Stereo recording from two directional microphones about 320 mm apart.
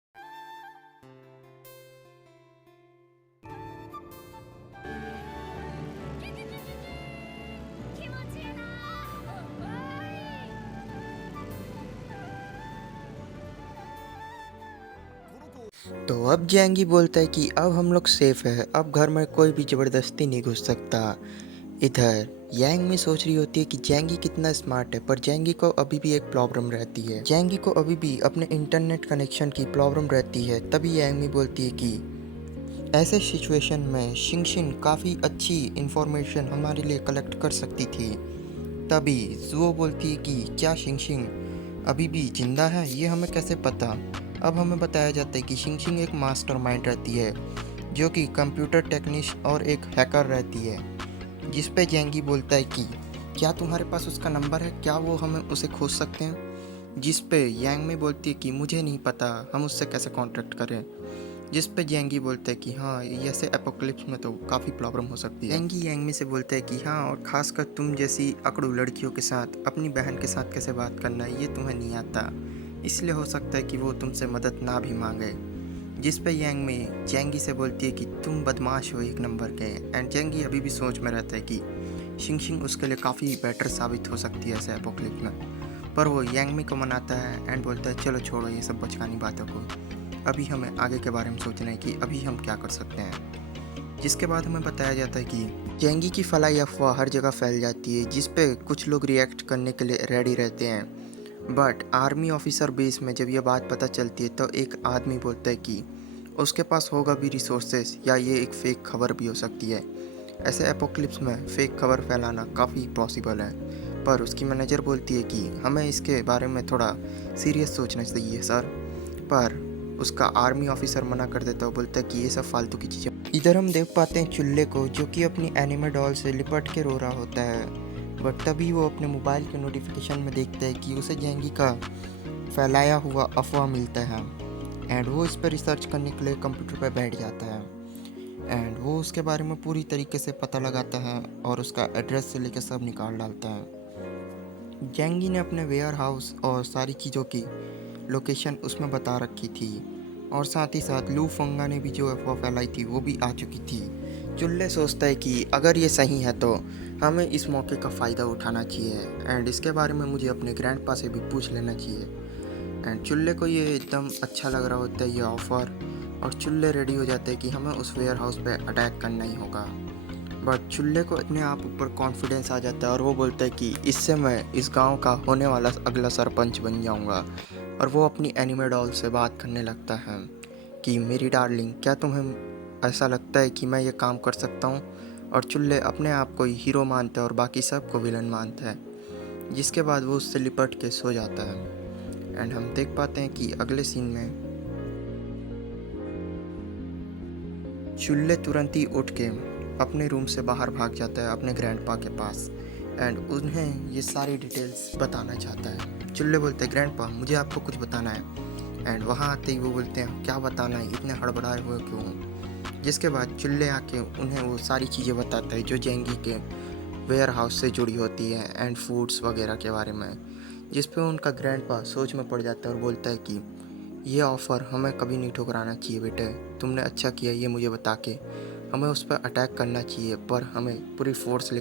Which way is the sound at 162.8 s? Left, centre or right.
Left.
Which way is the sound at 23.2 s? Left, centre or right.
Left.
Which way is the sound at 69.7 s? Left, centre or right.
Left.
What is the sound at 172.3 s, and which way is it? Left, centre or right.
Speech, left.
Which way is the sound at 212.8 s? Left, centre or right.
Left.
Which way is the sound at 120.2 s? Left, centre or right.
Left.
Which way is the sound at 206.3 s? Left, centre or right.
Left.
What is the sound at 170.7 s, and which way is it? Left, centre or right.
Speech, left.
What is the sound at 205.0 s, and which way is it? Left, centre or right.
Speech, left.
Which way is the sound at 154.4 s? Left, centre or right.
Left.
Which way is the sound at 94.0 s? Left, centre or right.
Left.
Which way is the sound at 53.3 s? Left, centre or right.
Left.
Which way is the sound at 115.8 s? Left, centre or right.
Left.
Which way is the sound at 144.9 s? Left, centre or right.
Left.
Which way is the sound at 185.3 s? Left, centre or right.
Left.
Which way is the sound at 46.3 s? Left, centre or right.
Left.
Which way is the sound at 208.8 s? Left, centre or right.
Left.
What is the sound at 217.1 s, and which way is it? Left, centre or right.
Speech, left.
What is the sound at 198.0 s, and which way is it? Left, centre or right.
Speech, left.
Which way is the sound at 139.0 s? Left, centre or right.
Left.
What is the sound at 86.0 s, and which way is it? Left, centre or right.
Speech, left.